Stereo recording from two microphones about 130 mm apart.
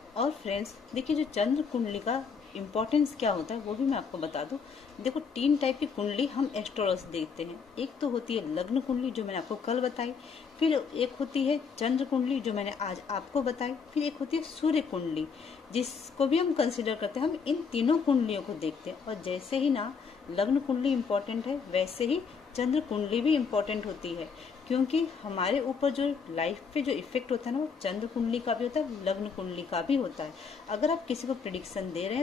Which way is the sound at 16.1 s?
50° left (ahead or behind).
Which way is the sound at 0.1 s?
50° left (ahead or behind).